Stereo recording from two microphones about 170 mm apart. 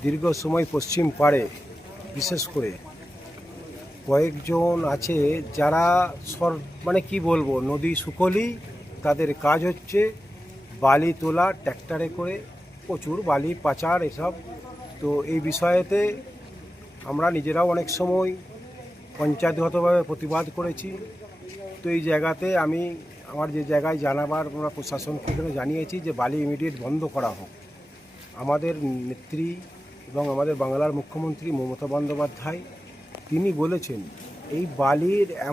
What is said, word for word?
দীর্ঘ সময় পশ্চিম পাড়ে বিশেষ করে কয়েকজন আছে যারা সর মানে কি বলবো নদী শুকলি তাদের কাজ হচ্ছে বালি তোলা ট্র্যাক্টরে করে প্রচুর বালি পাচার এসব। তো এই বিষয়েতে আমরা নিজেরাও অনেক সময় পঞ্চায়েতগতভাবে প্রতিবাদ করেছি। তো এই জায়গাতে আমি আমার যে জায়গায় জানাবার আমরা প্রশাসনকে জানিয়েছি যে বালি ইমিডিয়েট বন্ধ করা হোক। আমাদের নেত্রী এবং আমাদের বাংলার মুখ্যমন্ত্রী মমতা বন্দ্যোপাধ্যায় তিনি বলেছেন এই বালির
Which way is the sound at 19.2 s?
10° left (ahead or behind).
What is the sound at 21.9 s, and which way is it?
A man's voice, 5° left (ahead or behind).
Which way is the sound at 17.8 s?
15° left (ahead or behind).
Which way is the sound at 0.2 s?
15° left (ahead or behind).